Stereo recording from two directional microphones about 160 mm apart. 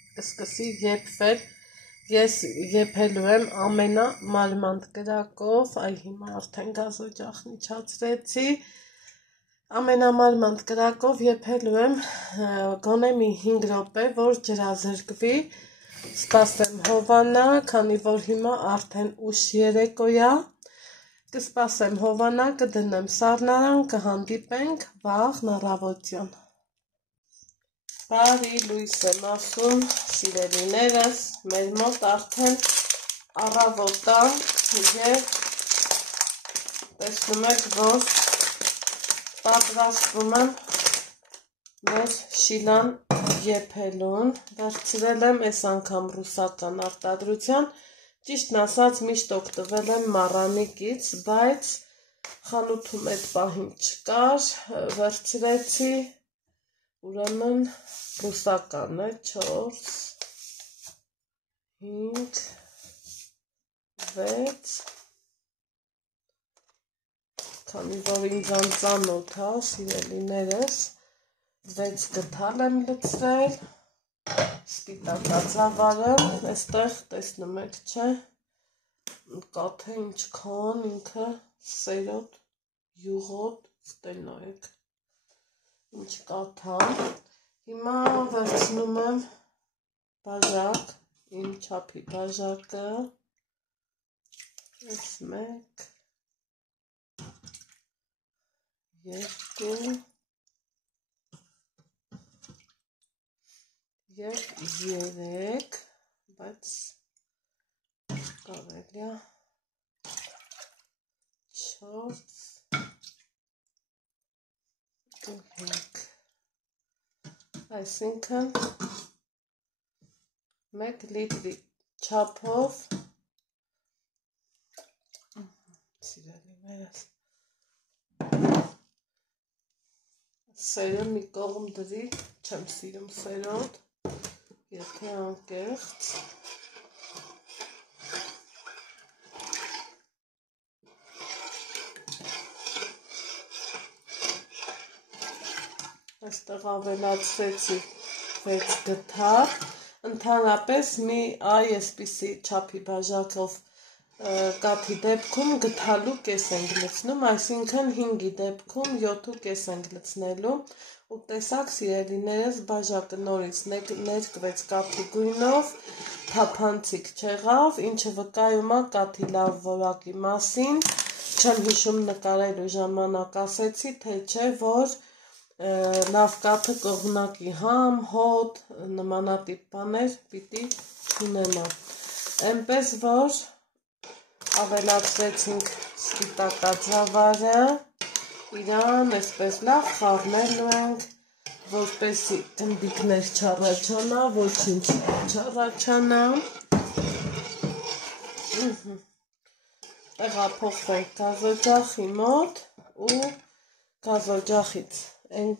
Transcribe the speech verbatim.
սկսի, երբ էր, ես եփելու եմ ամենամարմանդ կրակով, այ հիմա արդեն գազօջախն իջացրեցի, ամենամարմանդ կրակով եփելու եմ գոնե մի հինգ րոպե, որ ջրազրկվի, սպասեմ հովանա, քանի որ հիմա արդեն ուշ երեկոյա, կսպասեմ հովանա, կդնեմ սառնարան, կհանդիպենք վաղ առավոտյան։ Բարի լույս եմ ասում, սիրելիներս, մեր մոտ արդեն առավոտա և տեսնում եք, որ պատրաստվում եմ մեր շիլան եփելուն, վերցրել եմ այս անգամ ռուսական արտադրության, ճիշտն ասած միշտ օգտվել եմ մառանիկից, բայց խանութում այդ պահին չկար, վերցրեցի ուրեմն ռուսականը չորս, հինգ, վեց, քանի որ ինձ անծանոթ է, սիրելիներս, վեց գդալ եմ լցրել, սպիտակածավարը, այստեղ տեսնում եք, չէ, կաթե ինչքան ինքը սերոտ, յուղոտ, ստենոյեք, ինչ կաթա, հիմա վերցնում եմ բաժակ, իմ չափի բաժակը, այս մեկ, երկու, և երեք, բայց կարելի է չորս, հինգ, այսինքն մեկ լիտրի չափով, սիրելիներս, սերը մի կողմ դրի, չեմ սիրում սերոտ, եթե անկեղծ, այստեղ ավելացրեցի վեց գդար, ընդհանրապես մի այ այսպիսի չափի բաժակով կաթի դեպքում գդալու կես ենք լցնում, այսինքն հինգի դեպքում յոթ կես ենք լցնելու, ու տեսակ սիրելիներս բաժակը նորից ներկվեց կաթի գույնով, թափանցիկ չեղավ, ինչը վկայում է կաթի լավ որակի մասին, չեմ հիշում նկարելու ժամանակ ասեցի, թե չէ, որ լավ կաթը կողմնակի համ, հոտ, նմանատիպ բաներ պիտի չունենա, այնպես որ ավելացրեցինք սպիտակածավարը, իրան այսպես լավ խառնելու ենք, որպեսզի գնդիկներ չառաջանա, ոչինչ չառաջանա, տեղափոխվենք գազօջախի մոտ ու գազօջախից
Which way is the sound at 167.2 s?
35° left (ahead or behind).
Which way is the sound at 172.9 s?
30° left (ahead or behind).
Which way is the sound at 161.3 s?
30° left (ahead or behind).